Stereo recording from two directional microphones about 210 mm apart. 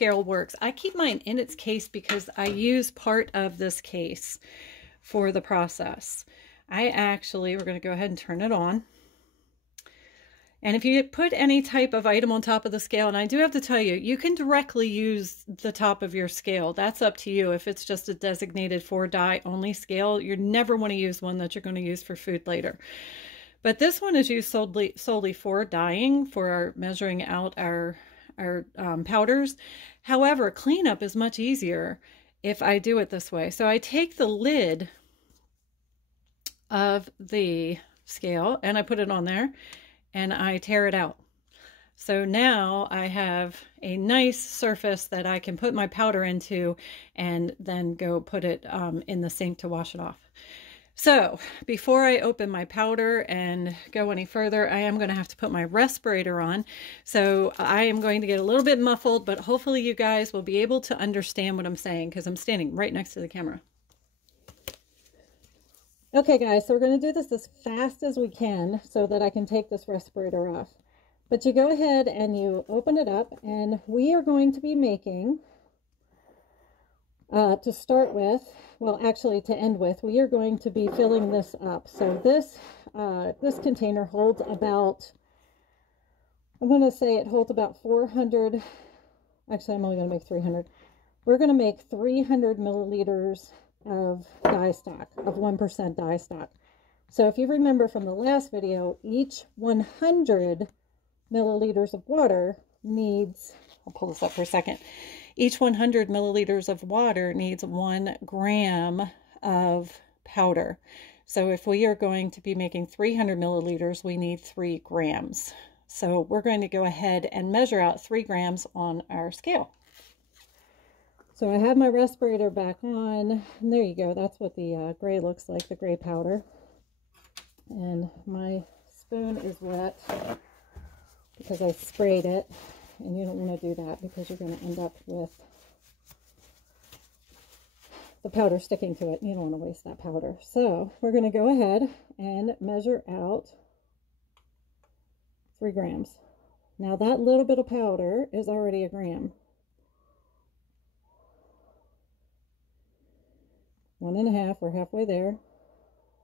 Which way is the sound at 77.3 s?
45° left (ahead or behind).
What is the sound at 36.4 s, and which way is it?
Speech, 45° left (ahead or behind).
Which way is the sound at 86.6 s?
45° left (ahead or behind).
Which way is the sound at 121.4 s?
45° left (ahead or behind).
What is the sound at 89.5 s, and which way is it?
Speech, 45° left (ahead or behind).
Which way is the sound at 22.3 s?
35° left (ahead or behind).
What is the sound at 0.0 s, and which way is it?
Speech, 45° left (ahead or behind).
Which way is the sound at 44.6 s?
35° left (ahead or behind).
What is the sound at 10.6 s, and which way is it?
Speech, 50° left (ahead or behind).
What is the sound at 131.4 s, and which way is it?
Speech, 35° left (ahead or behind).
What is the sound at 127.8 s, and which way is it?
Speech, 45° left (ahead or behind).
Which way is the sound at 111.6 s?
45° left (ahead or behind).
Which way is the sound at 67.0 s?
40° left (ahead or behind).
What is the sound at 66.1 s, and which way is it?
Speech, 45° left (ahead or behind).